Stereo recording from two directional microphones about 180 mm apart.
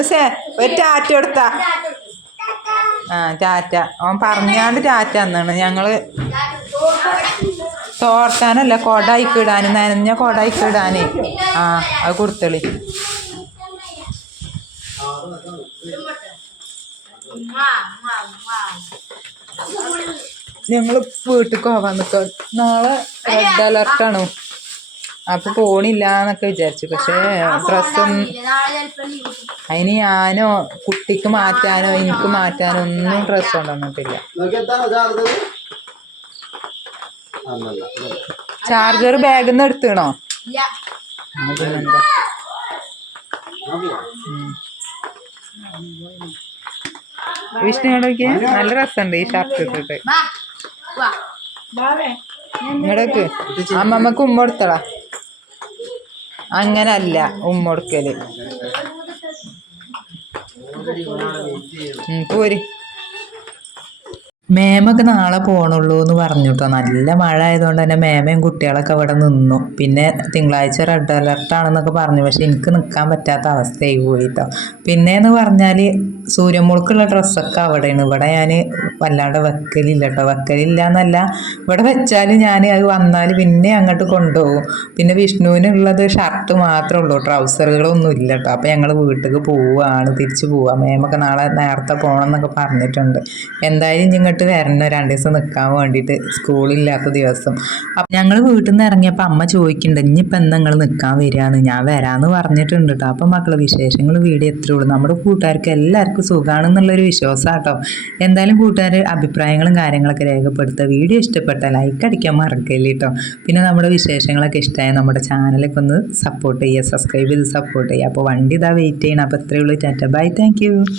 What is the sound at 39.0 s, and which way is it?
Speech, 5° right (ahead or behind).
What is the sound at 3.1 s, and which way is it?
A woman's voice, 30° right (ahead or behind).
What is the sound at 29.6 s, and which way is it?
Speech, 20° right (ahead or behind).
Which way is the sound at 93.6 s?
40° right (ahead or behind).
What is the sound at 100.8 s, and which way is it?
Speech, 55° right (ahead or behind).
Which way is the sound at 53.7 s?
25° right (ahead or behind).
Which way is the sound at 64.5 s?
45° right (ahead or behind).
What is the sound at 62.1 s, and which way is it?
Speech, 35° right (ahead or behind).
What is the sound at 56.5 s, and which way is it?
Speech, 30° right (ahead or behind).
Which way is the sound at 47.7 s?
10° right (ahead or behind).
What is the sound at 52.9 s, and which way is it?
Speech, 35° right (ahead or behind).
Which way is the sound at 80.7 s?
40° right (ahead or behind).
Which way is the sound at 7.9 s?
30° right (ahead or behind).